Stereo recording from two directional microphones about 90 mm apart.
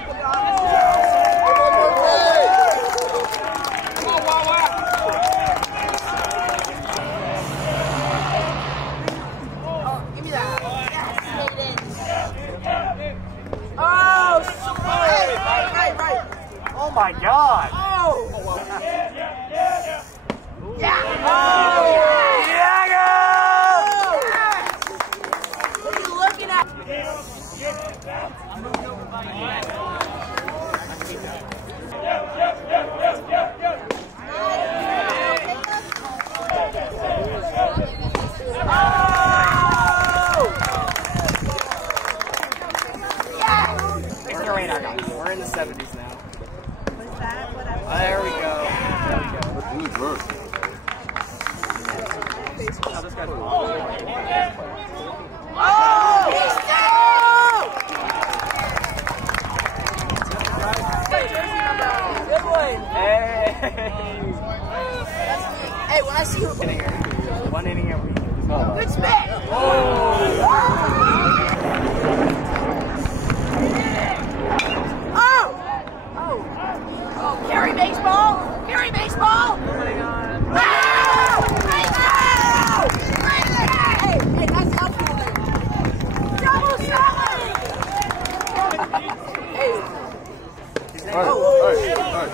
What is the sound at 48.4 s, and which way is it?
Boat, 30° left (ahead or behind).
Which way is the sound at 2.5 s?
35° left (ahead or behind).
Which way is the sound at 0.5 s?
35° left (ahead or behind).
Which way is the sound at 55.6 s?
35° right (ahead or behind).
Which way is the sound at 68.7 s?
35° right (ahead or behind).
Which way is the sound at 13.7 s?
35° right (ahead or behind).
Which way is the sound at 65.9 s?
35° right (ahead or behind).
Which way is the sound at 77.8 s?
20° right (ahead or behind).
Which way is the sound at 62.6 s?
25° left (ahead or behind).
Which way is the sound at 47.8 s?
30° left (ahead or behind).